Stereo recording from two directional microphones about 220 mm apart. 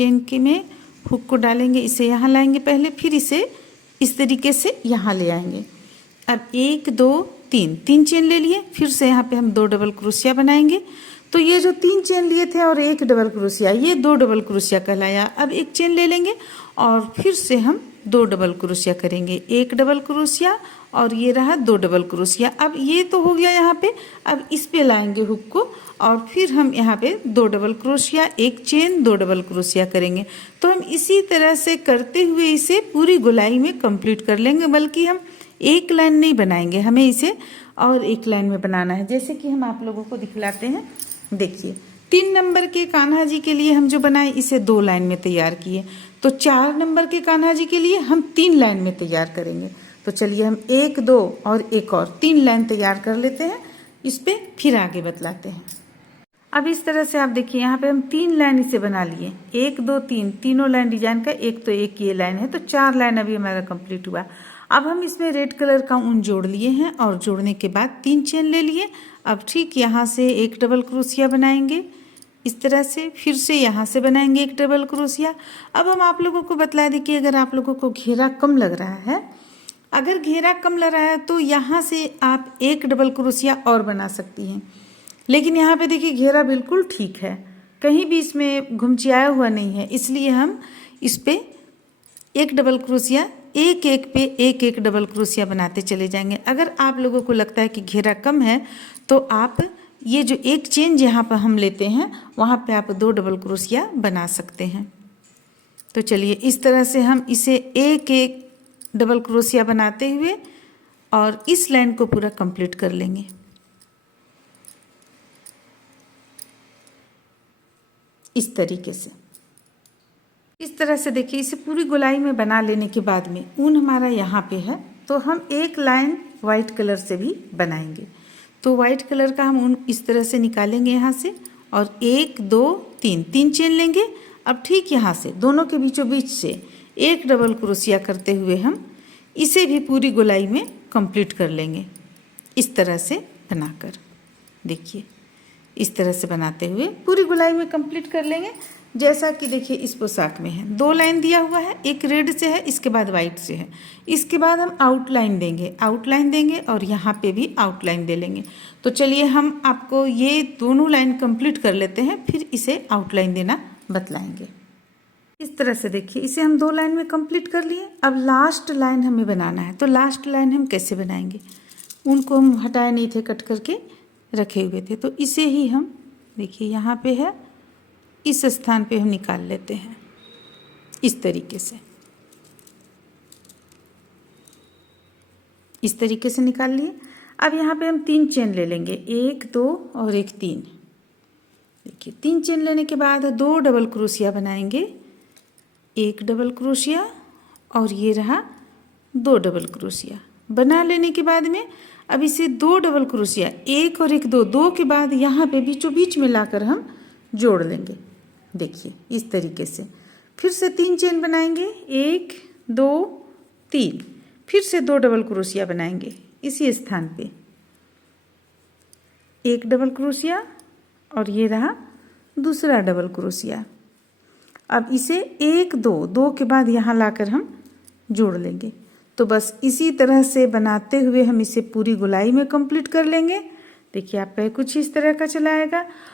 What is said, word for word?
Chain के में hook को डालेंगे, इसे यहाँ लाएंगे पहले, फिर इसे इस तरीके से यहाँ ले आएंगे। अब एक दो तीन तीन चेन ले लिए, फिर से यहाँ पे हम दो डबल क्रोशिया बनाएंगे। तो ये जो तीन चेन लिए थे और एक डबल क्रोशिया, ये दो डबल क्रोशिया कहलाया। अब एक चेन ले लेंगे और फिर से हम दो डबल क्रोशिया करेंगे, एक डबल क्रोशिया और ये रहा दो डबल क्रोशिया। अब ये तो हो गया यहाँ पे, अब इस पे लाएंगे हुक को और फिर हम यहाँ पे दो डबल क्रोशिया, एक चेन, दो डबल क्रोशिया करेंगे। तो हम इसी तरह से करते हुए इसे पूरी गोलाई में कंप्लीट कर लेंगे, बल्कि हम एक लाइन नहीं बनाएंगे, हमें इसे और एक लाइन में बनाना है। जैसे कि हम आप लोगों को दिखलाते हैं, देखिए तीन नंबर के कान्हा जी के लिए हम जो बनाए इसे दो लाइन में तैयार किए, तो चार नंबर के कान्हा जी के लिए हम तीन लाइन में तैयार करेंगे। तो चलिए हम एक दो और एक और तीन लाइन तैयार कर लेते हैं, इस पे फिर आगे बतलाते हैं। अब इस तरह से आप देखिए यहाँ पे हम तीन लाइन इसे बना लिए, एक दो तीन, तीनों लाइन डिजाइन का, एक तो एक ये लाइन है, तो चार लाइन अभी हमारा कंप्लीट हुआ। अब हम इसमें रेड कलर का ऊन जोड़ लिए हैं और जोड़ने के बाद तीन चेन ले लिए। अब ठीक यहाँ से एक डबल क्रोशिया बनाएंगे इस तरह से, फिर से यहाँ से बनाएंगे एक डबल क्रोशिया। अब हम आप लोगों को बतला दें कि अगर आप लोगों को घेरा कम लग रहा है, अगर घेरा कम लग रहा है तो यहाँ से आप एक डबल क्रोशिया और बना सकती हैं। लेकिन यहाँ पे देखिए घेरा बिल्कुल ठीक है, कहीं भी इसमें घुमचियाया हुआ नहीं है, इसलिए हम इस पे एक डबल क्रोशिया, एक एक पे एक एक डबल क्रोशिया बनाते चले जाएंगे। अगर आप लोगों को लगता है कि घेरा कम है तो आप ये जो एक चेन जहाँ पर हम लेते हैं वहाँ पे आप दो डबल क्रोशिया बना सकते हैं। तो चलिए इस तरह से हम इसे एक एक डबल क्रोशिया बनाते हुए और इस लाइन को पूरा कंप्लीट कर लेंगे। इस तरीके से इस तरह से देखिए इसे पूरी गोलाई में बना लेने के बाद में ऊन हमारा यहाँ पे है, तो हम एक लाइन वाइट कलर से भी बनाएंगे। तो वाइट कलर का हम ऊन इस तरह से निकालेंगे यहाँ से और एक दो तीन तीन चेन लेंगे। अब ठीक यहाँ से दोनों के बीचों बीच से एक डबल क्रोशिया करते हुए हम इसे भी पूरी गोलाई में कंप्लीट कर लेंगे। इस तरह से बनाकर देखिए, इस तरह से बनाते हुए पूरी गोलाई में कंप्लीट कर लेंगे। जैसा कि देखिए इस पोशाक में है, दो लाइन दिया हुआ है, एक रेड से है, इसके बाद वाइट से है। इसके बाद हम आउटलाइन देंगे, आउटलाइन देंगे और यहाँ पे भी आउटलाइन दे लेंगे। तो चलिए हम आपको ये दोनों लाइन कंप्लीट कर लेते हैं, फिर इसे आउटलाइन देना बतलाएंगे। इस तरह से देखिए इसे हम दो लाइन में कंप्लीट कर लिए। अब लास्ट लाइन हमें बनाना है, तो लास्ट लाइन हम कैसे बनाएंगे, उनको हम हटाए नहीं थे, कट करके रखे हुए थे, तो इसे ही हम देखिए यहाँ पे है, इस स्थान पे हम निकाल लेते हैं इस तरीके से। इस तरीके से निकाल लिए। अब यहाँ पे हम तीन चेन ले लेंगे, एक दो और एक तीन। देखिए तीन चेन लेने के बाद दो डबल क्रोशिया बनाएंगे, एक डबल क्रोशिया और ये रहा दो डबल क्रोशिया। बना लेने के बाद में अब इसे दो डबल क्रोशिया, एक और एक दो, दो के बाद यहाँ पे बीचों बीच में लाकर हम जोड़ लेंगे। देखिए इस तरीके से फिर से तीन चेन बनाएंगे, एक दो तीन, फिर से दो डबल क्रोशिया बनाएंगे इसी स्थान पे, एक डबल क्रोशिया और ये रहा दूसरा डबल क्रोशिया। अब इसे एक दो, दो के बाद यहाँ लाकर हम जोड़ लेंगे। तो बस इसी तरह से बनाते हुए हम इसे पूरी गोलाई में कंप्लीट कर लेंगे। देखिए आपका कुछ इस तरह का चला आएगा।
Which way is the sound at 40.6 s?
10° left (ahead or behind).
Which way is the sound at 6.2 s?
30° left (ahead or behind).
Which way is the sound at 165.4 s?
10° left (ahead or behind).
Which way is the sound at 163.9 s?
15° left (ahead or behind).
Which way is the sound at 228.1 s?
15° left (ahead or behind).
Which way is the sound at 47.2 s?
25° left (ahead or behind).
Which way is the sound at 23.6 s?
30° left (ahead or behind).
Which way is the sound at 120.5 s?
Centre (ahead or behind).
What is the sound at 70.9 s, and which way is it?
A woman's voice, 30° left (ahead or behind).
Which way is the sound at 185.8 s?
25° left (ahead or behind).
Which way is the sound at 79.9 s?
30° left (ahead or behind).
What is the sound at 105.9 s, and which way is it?
A woman's voice, 40° left (ahead or behind).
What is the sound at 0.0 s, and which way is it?
A woman's voice, 30° left (ahead or behind).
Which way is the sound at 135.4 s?
15° left (ahead or behind).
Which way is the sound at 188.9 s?
10° left (ahead or behind).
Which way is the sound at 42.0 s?
25° left (ahead or behind).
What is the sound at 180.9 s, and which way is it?
Speech, 30° left (ahead or behind).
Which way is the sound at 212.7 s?
Centre (ahead or behind).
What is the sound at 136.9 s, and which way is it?
A woman's voice, 30° left (ahead or behind).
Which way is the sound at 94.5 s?
35° left (ahead or behind).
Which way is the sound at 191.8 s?
25° left (ahead or behind).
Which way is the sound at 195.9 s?
30° left (ahead or behind).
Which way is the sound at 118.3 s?
20° left (ahead or behind).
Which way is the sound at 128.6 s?
35° left (ahead or behind).